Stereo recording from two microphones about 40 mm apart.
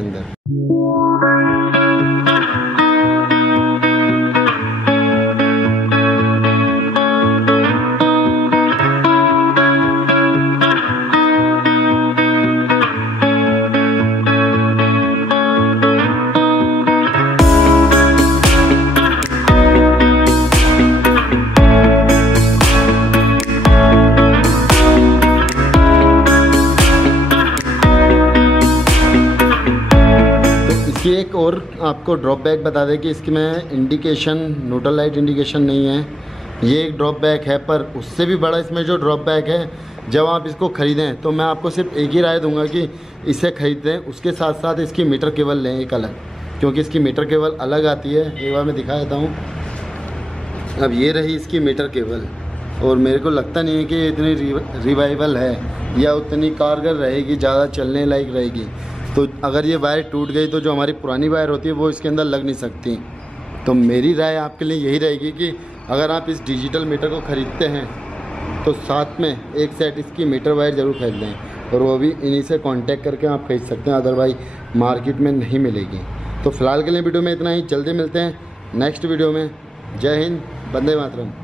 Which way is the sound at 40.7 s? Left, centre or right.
Centre.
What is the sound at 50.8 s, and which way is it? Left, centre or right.
Speech, centre.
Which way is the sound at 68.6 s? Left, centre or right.
Right.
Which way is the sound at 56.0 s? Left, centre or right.
Centre.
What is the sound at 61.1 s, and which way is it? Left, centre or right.
A man's voice, right.